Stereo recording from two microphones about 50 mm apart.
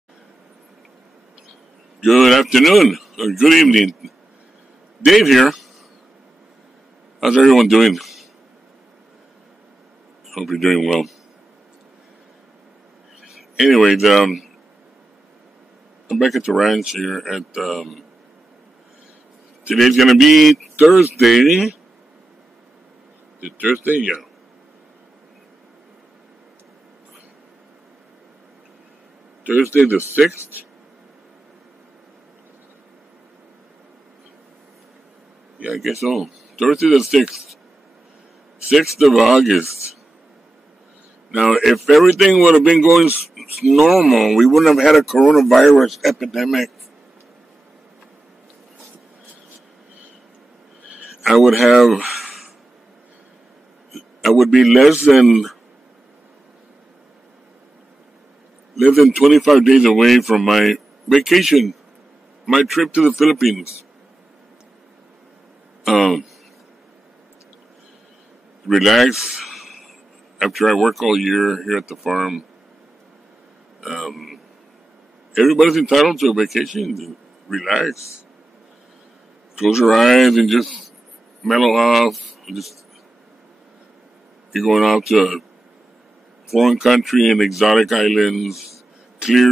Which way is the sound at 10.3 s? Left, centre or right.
Centre.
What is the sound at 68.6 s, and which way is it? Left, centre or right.
A man's voice, centre.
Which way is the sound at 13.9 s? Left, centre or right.
Centre.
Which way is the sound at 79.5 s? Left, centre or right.
Centre.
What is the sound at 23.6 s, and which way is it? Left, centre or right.
Speech, right.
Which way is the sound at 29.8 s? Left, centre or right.
Right.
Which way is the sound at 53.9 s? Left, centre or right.
Centre.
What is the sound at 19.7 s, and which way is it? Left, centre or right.
A man's voice, centre.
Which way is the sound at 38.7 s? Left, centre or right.
Centre.